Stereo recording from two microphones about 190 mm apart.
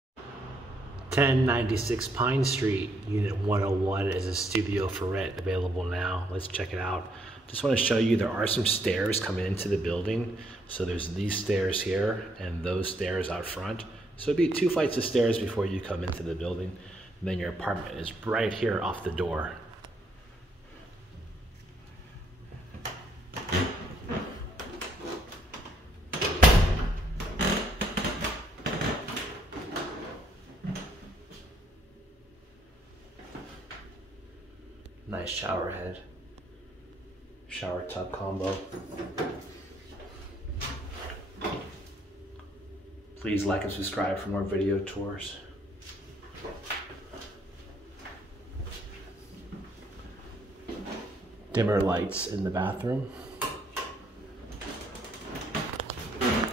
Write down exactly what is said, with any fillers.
ten ninety-six Pine Street, Unit one oh one is a studio for rent available now. Let's check it out. Just want to show you there are some stairs coming into the building. So there's these stairs here and those stairs out front. So it'd be two flights of stairs before you come into the building. And then your apartment is right here off the door. Nice shower head, shower tub combo. Please like and subscribe for more video tours. Dimmer lights in the bathroom.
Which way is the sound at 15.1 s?
Centre (ahead or behind).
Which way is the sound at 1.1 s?
10° right (ahead or behind).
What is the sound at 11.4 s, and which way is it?
Speech, 5° right (ahead or behind).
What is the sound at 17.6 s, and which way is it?
Speech, 5° right (ahead or behind).